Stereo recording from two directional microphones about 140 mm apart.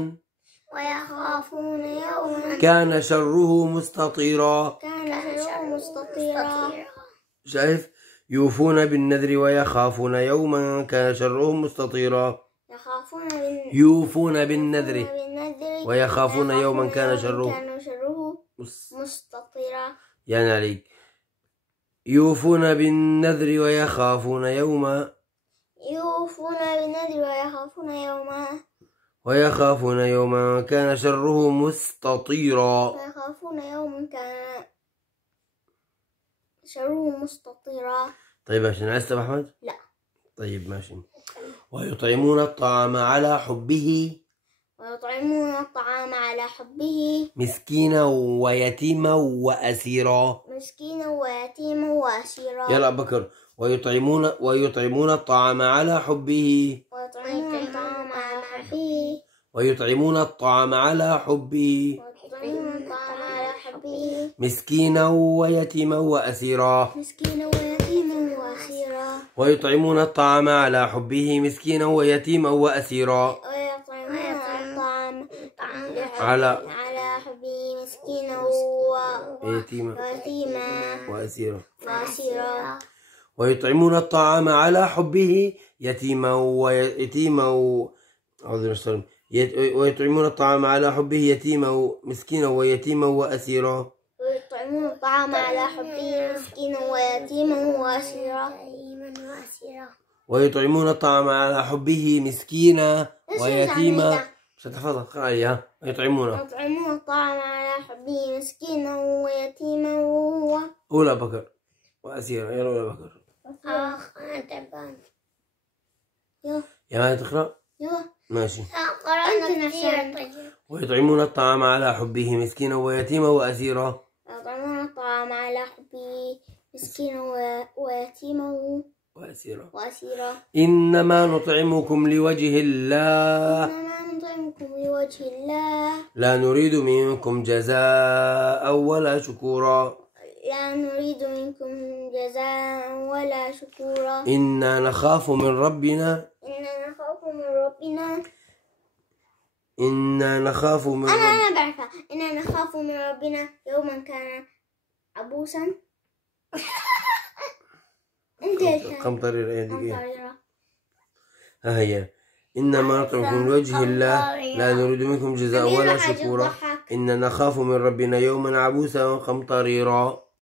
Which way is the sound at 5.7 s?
35° left (ahead or behind).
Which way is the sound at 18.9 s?
40° left (ahead or behind).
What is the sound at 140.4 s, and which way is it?
Child singing, 35° left (ahead or behind).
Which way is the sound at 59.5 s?
25° right (ahead or behind).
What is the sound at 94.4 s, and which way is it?
A child's voice, 25° left (ahead or behind).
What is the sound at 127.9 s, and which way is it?
Child singing, 35° left (ahead or behind).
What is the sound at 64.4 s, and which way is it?
Speech, 25° right (ahead or behind).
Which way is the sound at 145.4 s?
35° right (ahead or behind).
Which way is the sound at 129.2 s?
15° right (ahead or behind).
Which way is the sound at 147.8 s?
35° left (ahead or behind).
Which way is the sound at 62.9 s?
30° left (ahead or behind).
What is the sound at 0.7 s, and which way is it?
Speech, 10° right (ahead or behind).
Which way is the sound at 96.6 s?
30° left (ahead or behind).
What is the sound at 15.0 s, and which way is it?
Child singing, 30° left (ahead or behind).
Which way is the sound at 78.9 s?
40° left (ahead or behind).